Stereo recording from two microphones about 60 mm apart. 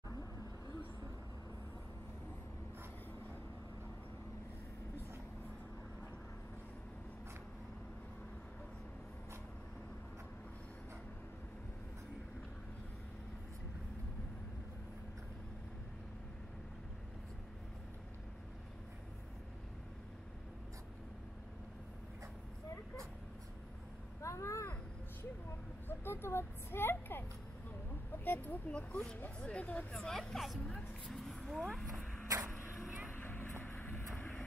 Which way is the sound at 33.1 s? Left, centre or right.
Left.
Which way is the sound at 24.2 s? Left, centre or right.
Left.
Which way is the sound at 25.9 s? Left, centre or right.
Left.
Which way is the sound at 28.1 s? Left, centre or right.
Left.